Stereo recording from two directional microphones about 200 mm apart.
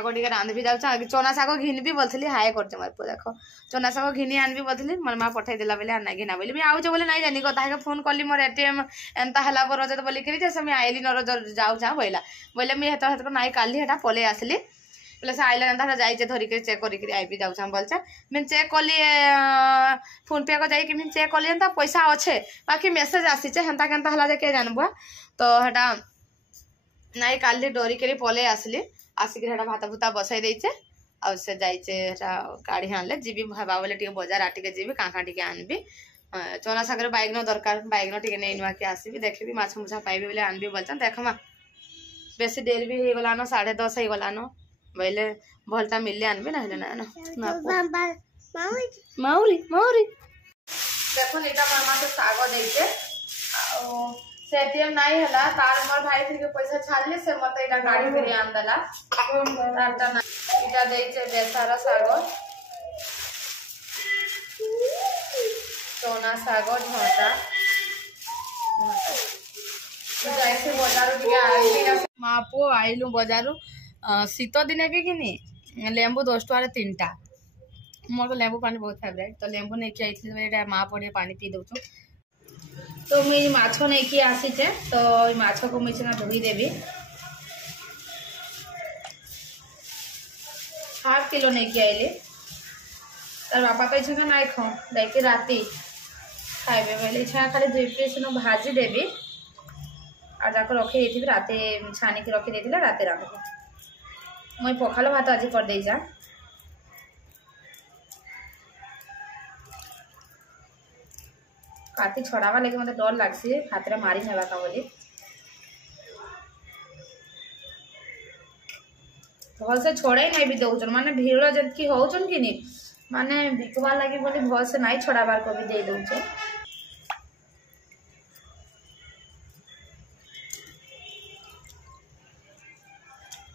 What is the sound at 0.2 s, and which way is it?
A woman's voice, centre (ahead or behind).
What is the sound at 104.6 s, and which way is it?
A woman's voice, 25° right (ahead or behind).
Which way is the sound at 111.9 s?
25° right (ahead or behind).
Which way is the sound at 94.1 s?
35° right (ahead or behind).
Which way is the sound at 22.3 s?
Centre (ahead or behind).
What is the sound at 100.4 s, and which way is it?
A woman's voice, 25° right (ahead or behind).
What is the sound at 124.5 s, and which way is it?
A woman's voice, 25° right (ahead or behind).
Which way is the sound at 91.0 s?
35° right (ahead or behind).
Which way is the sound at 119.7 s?
25° right (ahead or behind).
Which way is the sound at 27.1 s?
Centre (ahead or behind).